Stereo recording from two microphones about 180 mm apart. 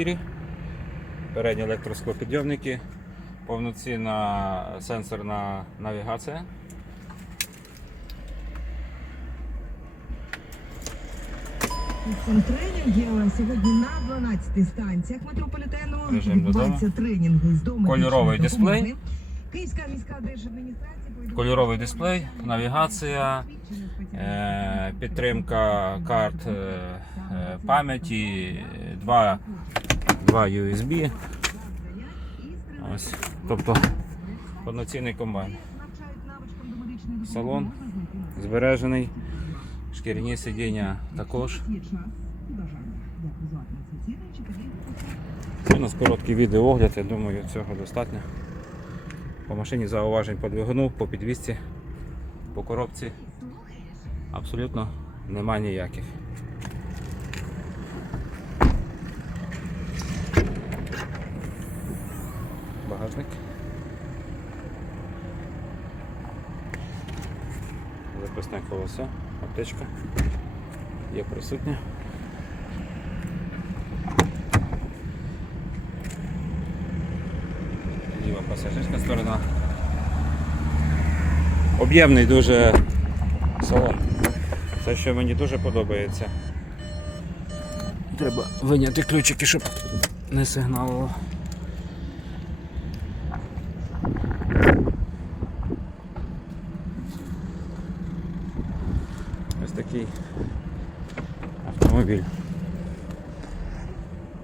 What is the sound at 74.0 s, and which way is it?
Vehicle, centre (ahead or behind).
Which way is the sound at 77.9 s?
Centre (ahead or behind).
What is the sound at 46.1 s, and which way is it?
Speech, 40° right (ahead or behind).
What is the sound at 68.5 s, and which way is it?
Speech, centre (ahead or behind).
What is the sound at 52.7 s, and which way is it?
Speech, 5° left (ahead or behind).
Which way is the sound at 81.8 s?
15° right (ahead or behind).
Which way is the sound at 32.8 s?
10° right (ahead or behind).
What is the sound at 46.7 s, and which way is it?
Speech, 15° right (ahead or behind).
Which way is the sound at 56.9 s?
Centre (ahead or behind).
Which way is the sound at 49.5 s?
Centre (ahead or behind).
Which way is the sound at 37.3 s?
5° right (ahead or behind).